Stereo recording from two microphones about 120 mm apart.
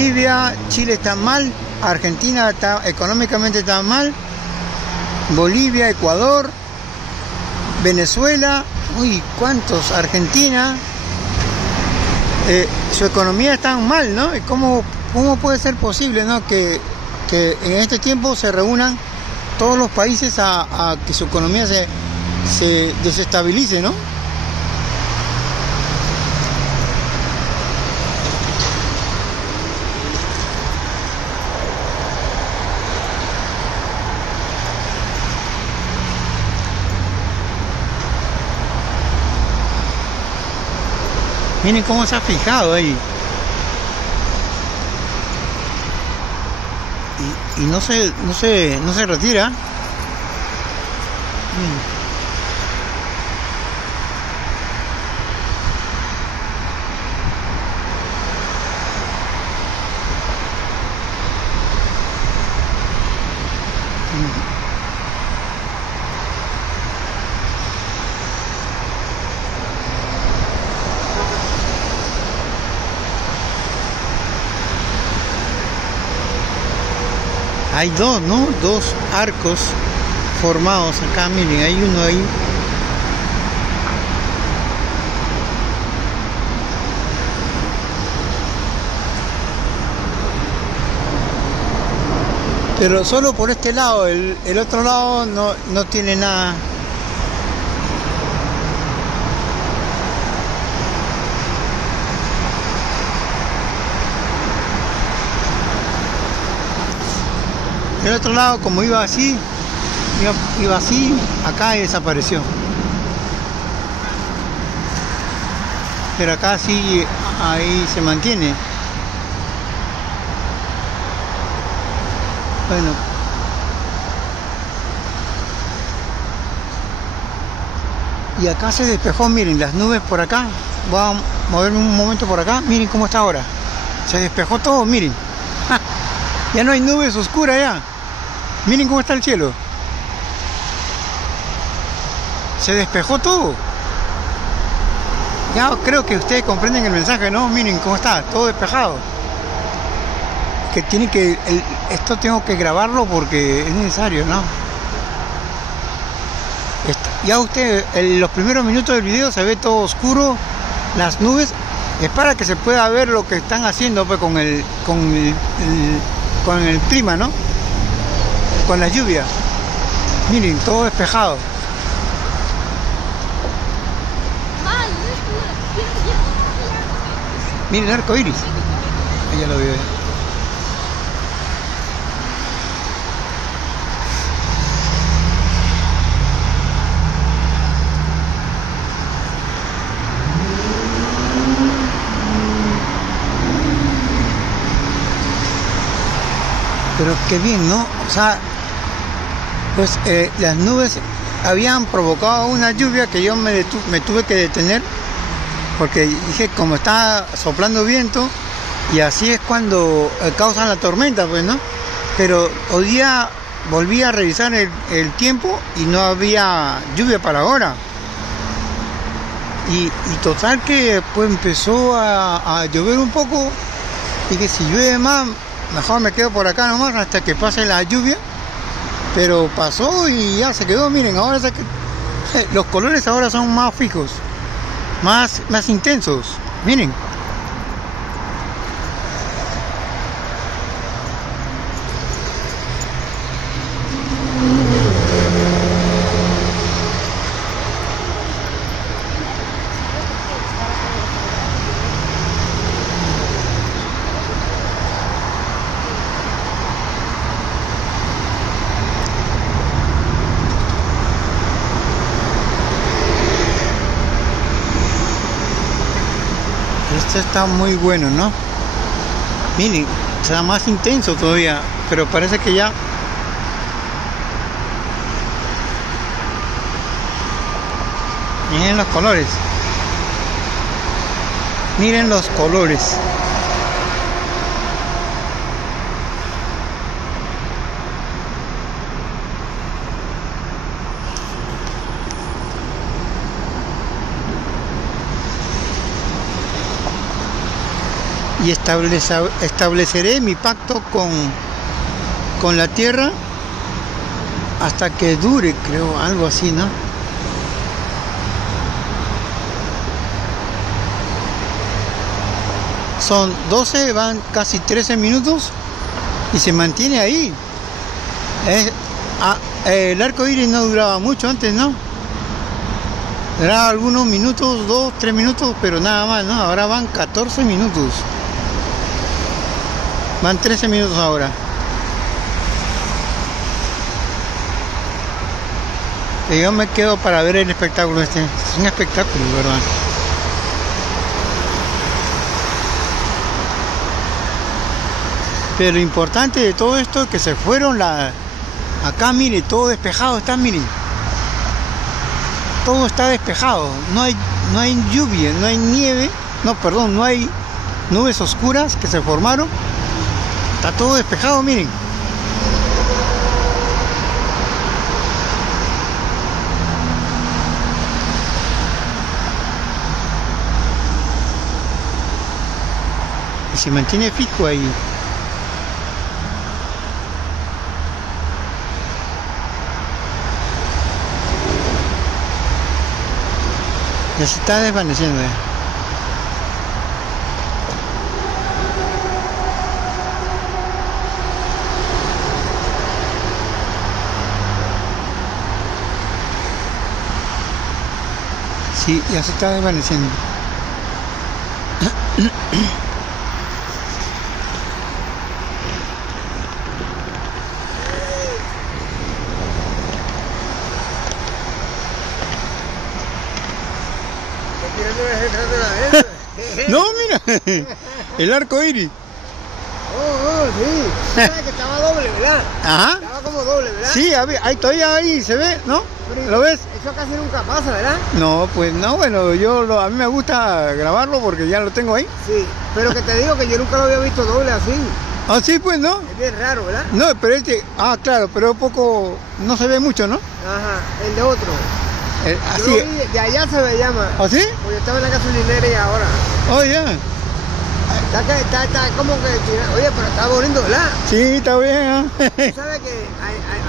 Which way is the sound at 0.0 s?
20° right (ahead or behind).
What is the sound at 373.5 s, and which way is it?
Speech, 10° left (ahead or behind).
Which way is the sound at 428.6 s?
45° right (ahead or behind).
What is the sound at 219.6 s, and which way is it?
Speech, 10° right (ahead or behind).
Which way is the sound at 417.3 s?
40° right (ahead or behind).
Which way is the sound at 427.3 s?
20° right (ahead or behind).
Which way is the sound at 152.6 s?
Centre (ahead or behind).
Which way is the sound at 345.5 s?
5° left (ahead or behind).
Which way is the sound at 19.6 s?
20° right (ahead or behind).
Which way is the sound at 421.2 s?
15° right (ahead or behind).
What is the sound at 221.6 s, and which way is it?
Speech, 35° right (ahead or behind).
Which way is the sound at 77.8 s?
10° right (ahead or behind).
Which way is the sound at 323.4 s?
Centre (ahead or behind).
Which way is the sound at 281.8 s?
5° right (ahead or behind).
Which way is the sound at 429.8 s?
35° right (ahead or behind).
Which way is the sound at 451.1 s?
25° right (ahead or behind).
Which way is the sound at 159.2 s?
20° left (ahead or behind).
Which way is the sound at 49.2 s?
Centre (ahead or behind).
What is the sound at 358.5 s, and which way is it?
Speech, 15° left (ahead or behind).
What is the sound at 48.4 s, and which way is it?
Speech, 15° right (ahead or behind).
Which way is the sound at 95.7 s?
20° right (ahead or behind).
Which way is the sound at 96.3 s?
10° right (ahead or behind).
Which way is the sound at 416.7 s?
45° right (ahead or behind).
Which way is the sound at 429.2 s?
35° right (ahead or behind).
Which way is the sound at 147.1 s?
10° right (ahead or behind).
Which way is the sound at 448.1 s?
15° right (ahead or behind).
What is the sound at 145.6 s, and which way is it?
Speech, 10° left (ahead or behind).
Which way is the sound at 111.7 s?
10° right (ahead or behind).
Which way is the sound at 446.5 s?
20° right (ahead or behind).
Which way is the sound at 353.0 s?
20° left (ahead or behind).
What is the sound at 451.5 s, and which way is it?
Speech, 40° right (ahead or behind).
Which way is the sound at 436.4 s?
20° right (ahead or behind).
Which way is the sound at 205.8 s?
10° right (ahead or behind).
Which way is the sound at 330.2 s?
10° left (ahead or behind).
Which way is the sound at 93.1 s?
40° right (ahead or behind).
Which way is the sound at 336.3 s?
5° right (ahead or behind).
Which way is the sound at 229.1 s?
30° right (ahead or behind).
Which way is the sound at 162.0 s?
20° left (ahead or behind).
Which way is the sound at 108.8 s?
5° right (ahead or behind).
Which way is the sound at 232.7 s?
15° right (ahead or behind).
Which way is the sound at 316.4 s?
10° right (ahead or behind).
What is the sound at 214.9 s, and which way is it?
Speech, 5° right (ahead or behind).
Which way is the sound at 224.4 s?
25° right (ahead or behind).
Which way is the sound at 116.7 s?
20° right (ahead or behind).